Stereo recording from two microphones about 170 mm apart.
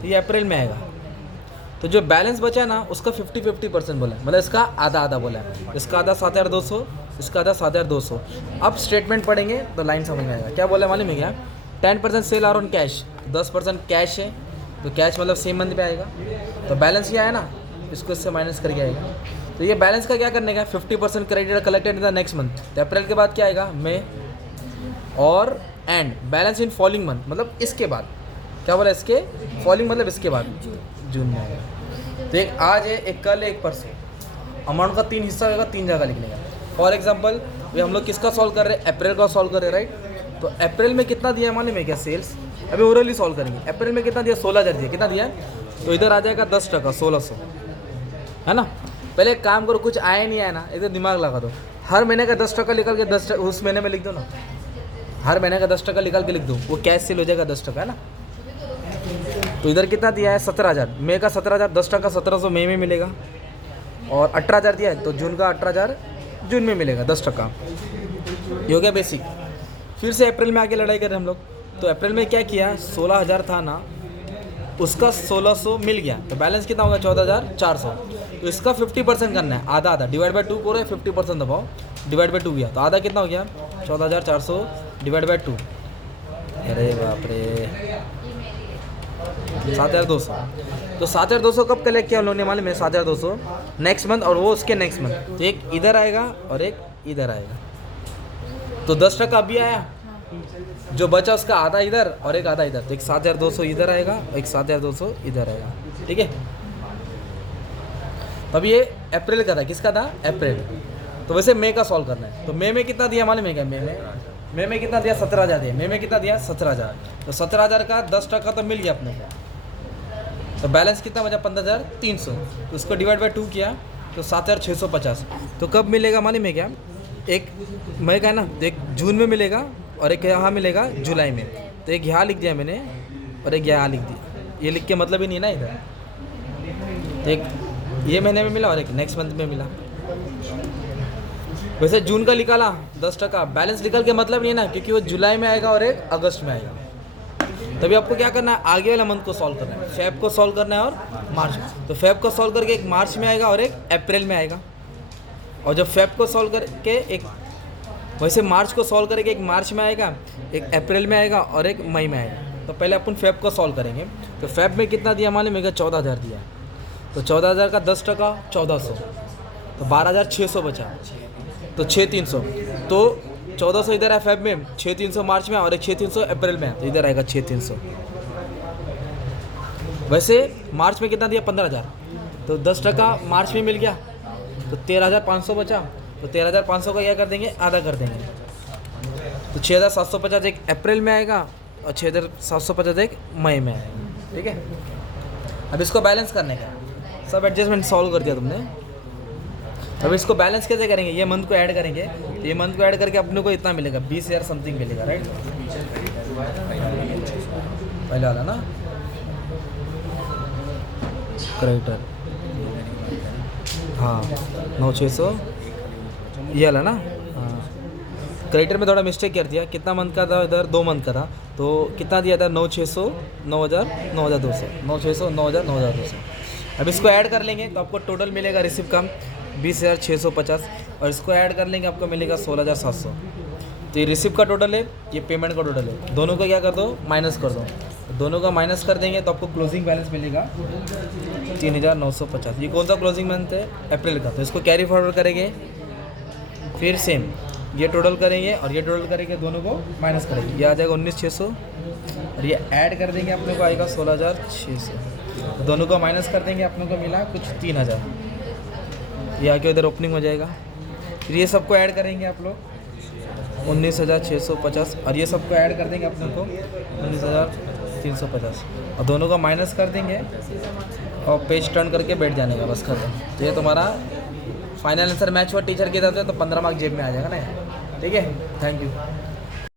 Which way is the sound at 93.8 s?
10° left (ahead or behind).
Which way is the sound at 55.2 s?
20° left (ahead or behind).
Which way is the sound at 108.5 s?
30° left (ahead or behind).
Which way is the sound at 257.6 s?
50° left (ahead or behind).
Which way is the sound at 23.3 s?
30° left (ahead or behind).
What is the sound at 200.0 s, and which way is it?
Speech, 30° left (ahead or behind).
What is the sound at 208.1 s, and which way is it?
Speech, 35° left (ahead or behind).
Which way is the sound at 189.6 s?
40° left (ahead or behind).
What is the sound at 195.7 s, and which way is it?
Speech, 30° left (ahead or behind).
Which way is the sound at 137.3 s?
40° left (ahead or behind).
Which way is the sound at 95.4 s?
40° left (ahead or behind).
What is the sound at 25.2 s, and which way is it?
Speech, 25° left (ahead or behind).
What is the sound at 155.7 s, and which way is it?
A man's voice, 45° left (ahead or behind).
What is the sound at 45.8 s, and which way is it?
A man's voice, 35° left (ahead or behind).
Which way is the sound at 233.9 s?
40° left (ahead or behind).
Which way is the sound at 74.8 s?
50° left (ahead or behind).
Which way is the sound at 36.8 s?
35° left (ahead or behind).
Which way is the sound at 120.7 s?
35° left (ahead or behind).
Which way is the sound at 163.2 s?
40° left (ahead or behind).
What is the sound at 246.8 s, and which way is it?
A man's voice, 50° left (ahead or behind).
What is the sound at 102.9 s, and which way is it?
Speech, 55° left (ahead or behind).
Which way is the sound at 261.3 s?
55° left (ahead or behind).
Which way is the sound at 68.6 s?
50° left (ahead or behind).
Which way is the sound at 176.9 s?
55° left (ahead or behind).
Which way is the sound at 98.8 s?
35° left (ahead or behind).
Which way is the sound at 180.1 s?
35° left (ahead or behind).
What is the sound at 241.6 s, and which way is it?
A man's voice, 45° left (ahead or behind).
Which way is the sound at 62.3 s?
45° left (ahead or behind).